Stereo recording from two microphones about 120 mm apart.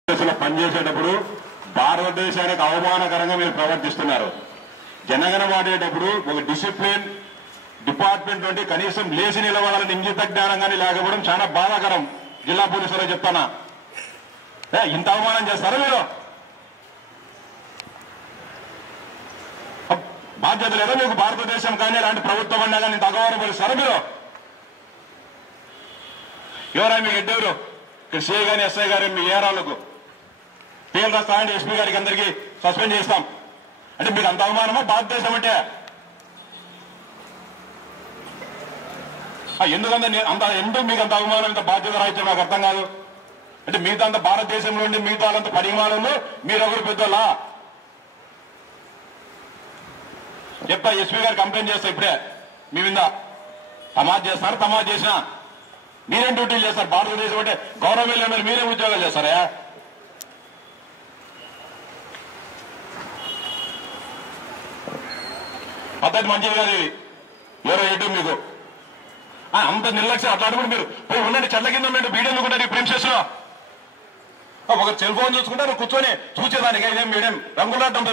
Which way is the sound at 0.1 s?
20° right (ahead or behind).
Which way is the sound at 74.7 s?
20° right (ahead or behind).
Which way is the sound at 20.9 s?
20° right (ahead or behind).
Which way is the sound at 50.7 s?
20° right (ahead or behind).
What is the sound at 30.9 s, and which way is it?
A man's voice, 15° right (ahead or behind).